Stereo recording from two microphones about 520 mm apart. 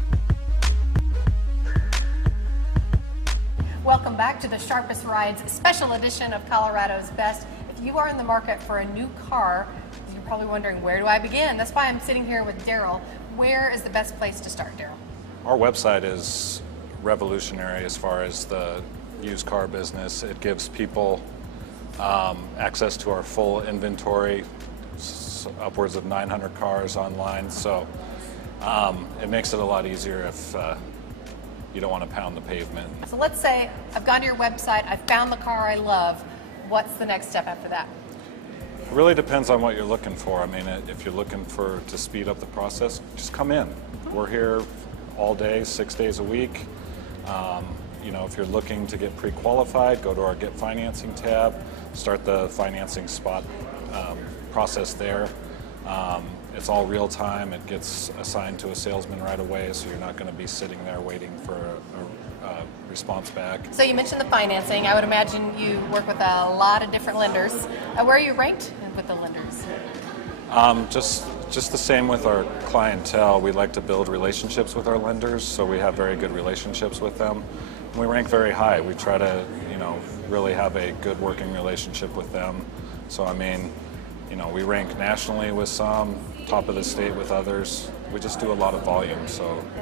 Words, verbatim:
Welcome back to the Sharpest Rides special edition of Colorado's Best. If you are in the market for a new car, you're probably wondering, where do I begin? That's why I'm sitting here with Daryl. Where is the best place to start, Daryl? Our website is revolutionary as far as the used car business. It gives people um, access to our full inventory, upwards of nine hundred cars online, so um, it makes it a lot easier if uh, you don't want to pound the pavement. So let's say I've gone to your website, I've found the car I love. What's the next step after that? It really depends on what you're looking for. I mean, if you're looking for to speed up the process, just come in. We're here all day, six days a week. Um, you know, if you're looking to get pre-qualified, go to our Get Financing tab, start the financing spot um, process there. Um, it's all real time. It gets assigned to a salesman right away, so you're not going to be sitting there waiting for a, a, a response back. So you mentioned the financing. I would imagine you work with a lot of different lenders. Uh, where are you ranked with the lenders? Um, just just the same with our clientele. We like to build relationships with our lenders, so we have very good relationships with them. We rank very high. We try to, you know, really have a good working relationship with them. So I mean, you know, we rank nationally with some, top of the state with others. We just do a lot of volume, so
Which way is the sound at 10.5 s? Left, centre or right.
Left.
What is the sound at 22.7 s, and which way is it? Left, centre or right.
Speech, right.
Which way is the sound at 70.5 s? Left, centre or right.
Right.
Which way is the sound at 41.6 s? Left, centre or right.
Right.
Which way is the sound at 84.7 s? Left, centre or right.
Right.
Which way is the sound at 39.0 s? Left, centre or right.
Right.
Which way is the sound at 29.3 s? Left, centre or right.
Right.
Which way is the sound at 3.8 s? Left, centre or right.
Left.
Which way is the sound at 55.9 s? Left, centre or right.
Right.